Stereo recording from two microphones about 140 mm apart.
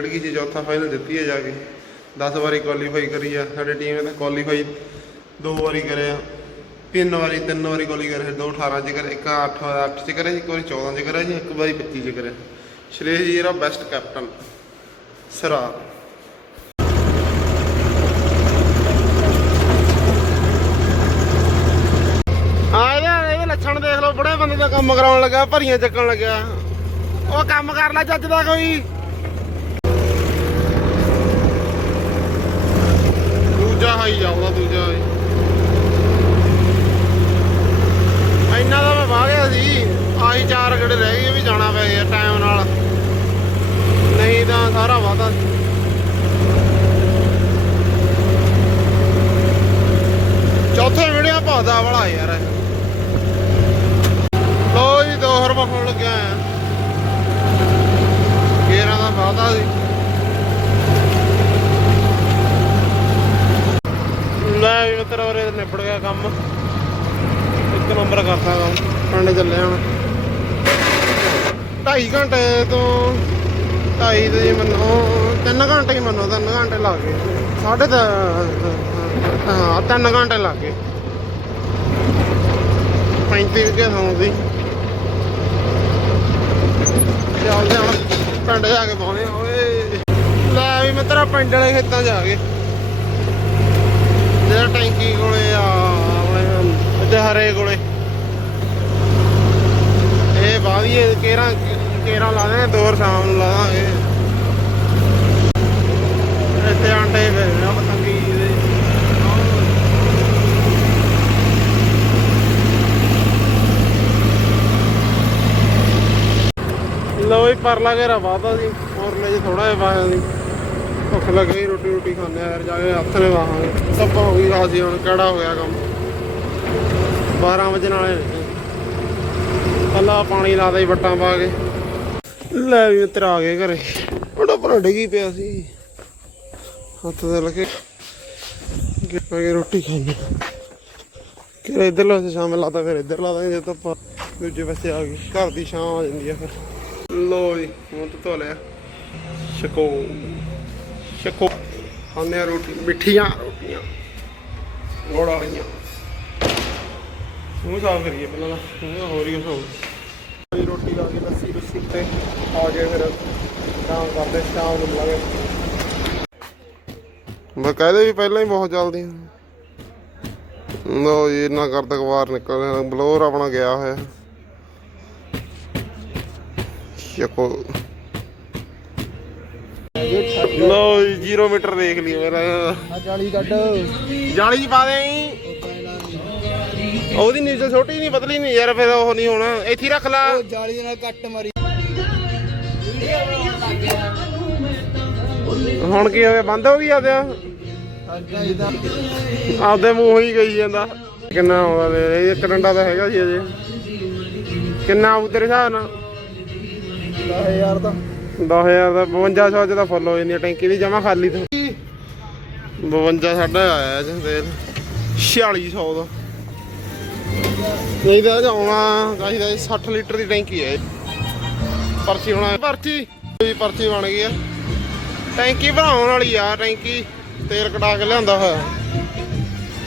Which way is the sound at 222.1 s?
Centre (ahead or behind).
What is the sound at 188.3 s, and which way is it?
A man's voice, 5° left (ahead or behind).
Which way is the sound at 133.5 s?
10° right (ahead or behind).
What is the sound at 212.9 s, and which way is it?
Speech, 10° right (ahead or behind).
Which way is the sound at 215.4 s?
35° right (ahead or behind).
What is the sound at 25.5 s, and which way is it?
Speech, 10° right (ahead or behind).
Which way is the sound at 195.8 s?
10° right (ahead or behind).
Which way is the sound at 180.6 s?
10° right (ahead or behind).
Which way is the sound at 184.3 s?
5° left (ahead or behind).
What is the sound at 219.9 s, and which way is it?
Speech, 10° right (ahead or behind).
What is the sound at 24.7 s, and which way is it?
A man's voice, 55° right (ahead or behind).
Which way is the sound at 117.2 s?
5° right (ahead or behind).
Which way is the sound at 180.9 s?
5° left (ahead or behind).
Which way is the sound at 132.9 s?
25° right (ahead or behind).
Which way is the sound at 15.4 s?
5° right (ahead or behind).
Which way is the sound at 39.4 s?
30° right (ahead or behind).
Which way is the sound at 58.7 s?
5° right (ahead or behind).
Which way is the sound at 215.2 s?
20° right (ahead or behind).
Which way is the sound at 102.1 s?
10° right (ahead or behind).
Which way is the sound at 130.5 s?
5° left (ahead or behind).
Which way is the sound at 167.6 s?
5° left (ahead or behind).